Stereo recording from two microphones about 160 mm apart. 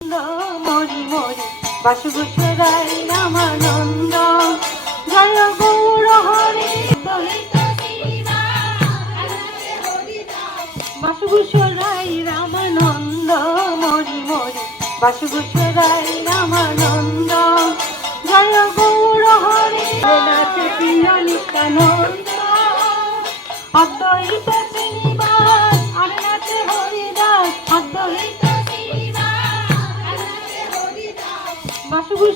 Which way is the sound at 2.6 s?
25° left (ahead or behind).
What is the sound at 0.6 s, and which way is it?
Music, 15° left (ahead or behind).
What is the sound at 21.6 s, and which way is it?
Music, 40° left (ahead or behind).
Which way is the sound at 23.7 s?
30° left (ahead or behind).